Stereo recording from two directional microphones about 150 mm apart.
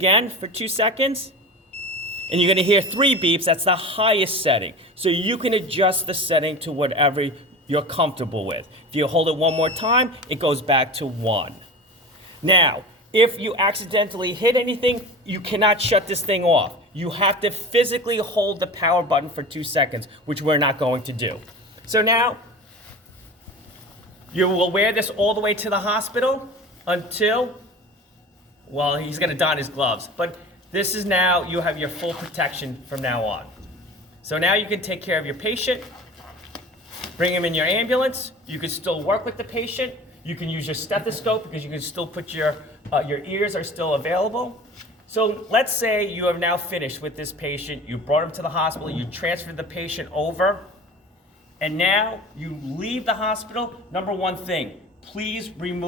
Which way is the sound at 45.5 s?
10° right (ahead or behind).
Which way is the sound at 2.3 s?
40° right (ahead or behind).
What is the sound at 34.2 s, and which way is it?
Speech, 10° right (ahead or behind).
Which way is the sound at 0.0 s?
40° right (ahead or behind).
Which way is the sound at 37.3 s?
5° right (ahead or behind).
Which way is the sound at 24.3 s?
5° right (ahead or behind).